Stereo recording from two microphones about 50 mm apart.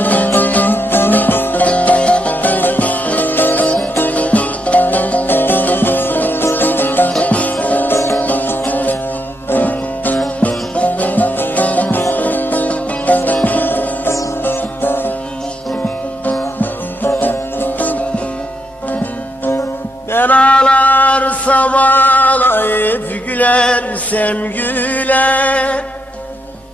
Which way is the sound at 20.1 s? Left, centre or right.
Left.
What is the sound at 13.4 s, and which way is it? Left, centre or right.
Music, left.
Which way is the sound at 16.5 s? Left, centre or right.
Left.